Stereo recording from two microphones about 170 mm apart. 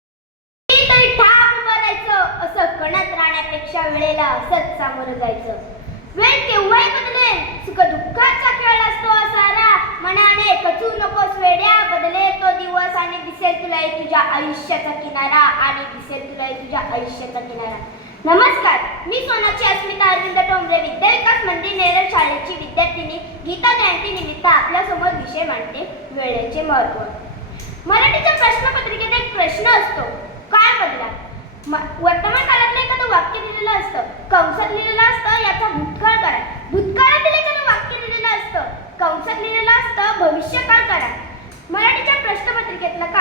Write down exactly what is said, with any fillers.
ते तर ठाम बनायचं असं कणत राहण्यापेक्षा वेळेला असंच सामोरं जायचं. वेळ केव्हाही बदलेल, सुख दुःखाचा खेळ असतो सारा. मनाने खचू नकोस वेड्या, बदलेल तो दिवस आणि दिसेल तुला तुझ्या आयुष्याचा किनारा आणि दिसेल तुला तुझ्या आयुष्याचा किनारा. नमस्कार, मी सोनाची अस्मिता अरविंद टोंबरे, विद्याविकास मंदिर नेरळ शाळेची विद्यार्थिनी गीता जयंती निमित्त आपल्यासमोर विषय मांडते, वेळेचे महत्त्व. मराठीच्या प्रश्नपत्रिकेत एक प्रश्न असतो, काळ बदला. वर्तमान काळातलं एखादं वाक्य दिलेलं असतं, कंसात लिहिलेलं असतं याचा भूतकाळ करा. भूतकाळातील एखादं वाक्य दिलेलं असतं, कंसात लिहिलेलं असतं भविष्यकाळ करा. मराठीच्या प्रश्नपत्रिकेतलं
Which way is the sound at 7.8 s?
25° left (ahead or behind).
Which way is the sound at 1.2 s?
25° left (ahead or behind).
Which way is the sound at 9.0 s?
25° left (ahead or behind).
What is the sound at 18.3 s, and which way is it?
A woman's voice, 25° left (ahead or behind).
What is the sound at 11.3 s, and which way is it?
A woman's voice, 25° left (ahead or behind).